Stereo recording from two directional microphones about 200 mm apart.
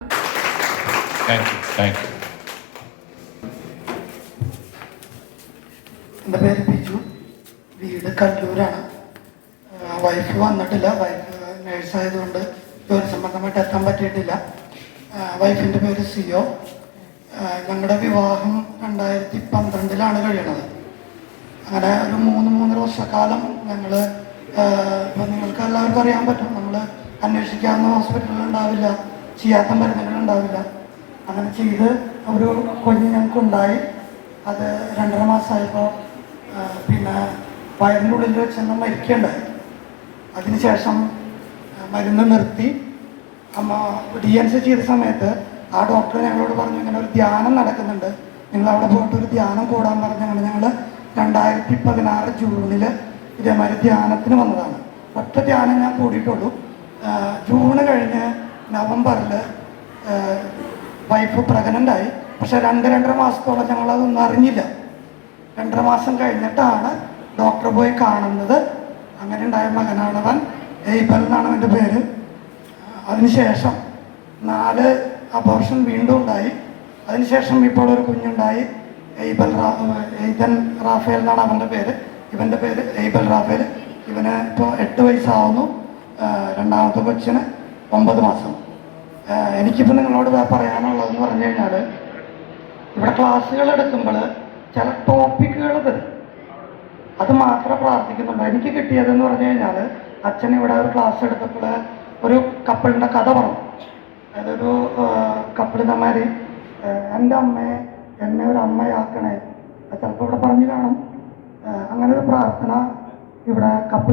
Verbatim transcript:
Thank you. Thank you. എൻ്റെ പേര് ബിജു, വീട് കല്ലൂരാണ്. വൈഫ് വന്നിട്ടില്ല. വൈഫ് നേഴ്സായതുകൊണ്ട് ജോലി സംബന്ധമായിട്ട് എത്താൻ പറ്റിയിട്ടില്ല. വൈഫിൻ്റെ പേര് സിയോ. ഞങ്ങളുടെ വിവാഹം രണ്ടായിരത്തി പന്ത്രണ്ടിലാണ് കഴിയണത്. അങ്ങനെ ഒരു മൂന്ന് മൂന്നര വർഷക്കാലം ഞങ്ങൾ, ഇപ്പം നിങ്ങൾക്ക് എല്ലാവർക്കും അറിയാൻ പറ്റും, നമ്മൾ അന്വേഷിക്കാവുന്ന ഹോസ്പിറ്റലുകൾ ഉണ്ടാവില്ല, ചെയ്യാത്ത മരുന്നുകൾ ഉണ്ടാവില്ല. അങ്ങനെ ചെയ്ത് ഒരു കുഞ്ഞ് ഞങ്ങൾക്കുണ്ടായി. അത് രണ്ടര മാസമായപ്പോൾ പിന്നെ വയറിൻ്റെ ഉള്ളിൽ വെച്ച് തന്നെ മരിക്കുകയുണ്ടായി. അതിനുശേഷം മരുന്ന് നിർത്തി. അമ്മ ഡി എൻ സി ചെയ്ത സമയത്ത് ആ ഡോക്ടർ ഞങ്ങളോട് പറഞ്ഞു, ഇങ്ങനെ ഒരു ധ്യാനം നടക്കുന്നുണ്ട്, നിങ്ങൾ അവിടെ പോയിട്ട് ഒരു ധ്യാനം കൂടാൻ പറഞ്ഞാണ്. ഞങ്ങൾ രണ്ടായിരത്തി പതിനാറ് ജൂണിൽ ഇതേമാതിരി ധ്യാനത്തിന് വന്നതാണ്. ഒറ്റ ധ്യാനം ഞാൻ കൂടിയിട്ടുള്ളൂ. ജൂണ് കഴിഞ്ഞ് നവംബറിൽ വൈഫ് പ്രഗ്നൻ്റായി. പക്ഷെ രണ്ട് രണ്ടര മാസത്തോളം ഞങ്ങളതൊന്നും അറിഞ്ഞില്ല. രണ്ടര മാസം കഴിഞ്ഞിട്ടാണ് ഡോക്ടർ പോയി കാണുന്നത്. അങ്ങനെ ഉണ്ടായ മകനാണവൻ. എയ്ബൽ എന്നാണ് അവൻ്റെ പേര്. അതിനുശേഷം നാല് അബോർഷൻ വീണ്ടും ഉണ്ടായി. അതിനുശേഷം ഇപ്പോൾ ഒരു കുഞ്ഞുണ്ടായി. എയ്ബൽ റാ എയ്തൻ റാഫേൽ എന്നാണ് അവൻ്റെ പേര്. ഇവൻ്റെ പേര് എയ്ബൽ റാഫേൽ. ഇവന് ഇപ്പോൾ എട്ട് വയസ്സാവുന്നു. രണ്ടാമത്തെ കൊച്ചിന് ഒമ്പത് മാസം. എനിക്കിപ്പോൾ നിങ്ങളോട് പറയാനുള്ളതെന്ന് പറഞ്ഞു കഴിഞ്ഞാൽ, ഇവിടെ ക്ലാസ്സുകൾ എടുക്കുമ്പോൾ ചില ടോപ്പിക്കുകൾ തരും, അത് മാത്രം പ്രാർത്ഥിക്കുന്നുണ്ട്. എനിക്ക് കിട്ടിയതെന്ന് പറഞ്ഞു കഴിഞ്ഞാൽ, അച്ഛൻ ഇവിടെ ഒരു ക്ലാസ് എടുത്തപ്പോൾ ഒരു കപ്പിളിൻ്റെ കഥ പറഞ്ഞു. അതൊരു കപ്പിളിതമാര് എൻ്റെ അമ്മയെ എന്നെ ഒരു അമ്മയാക്കണേ, ചിലപ്പോൾ ഇവിടെ പറഞ്ഞു കാണും. അങ്ങനെ ഒരു പ്രാർത്ഥന ഇവിടെ കപ്പിൾ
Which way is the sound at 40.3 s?
50° right (ahead or behind).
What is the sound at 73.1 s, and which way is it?
Speech, 55° right (ahead or behind).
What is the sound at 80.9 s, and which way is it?
Speech, 50° right (ahead or behind).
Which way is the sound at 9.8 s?
40° right (ahead or behind).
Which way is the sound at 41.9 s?
55° right (ahead or behind).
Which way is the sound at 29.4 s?
40° right (ahead or behind).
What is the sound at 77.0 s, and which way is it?
Speech, 50° right (ahead or behind).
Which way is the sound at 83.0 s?
45° right (ahead or behind).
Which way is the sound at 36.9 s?
30° right (ahead or behind).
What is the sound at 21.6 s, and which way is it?
A woman's voice, 40° right (ahead or behind).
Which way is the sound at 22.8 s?
40° right (ahead or behind).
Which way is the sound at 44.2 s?
50° right (ahead or behind).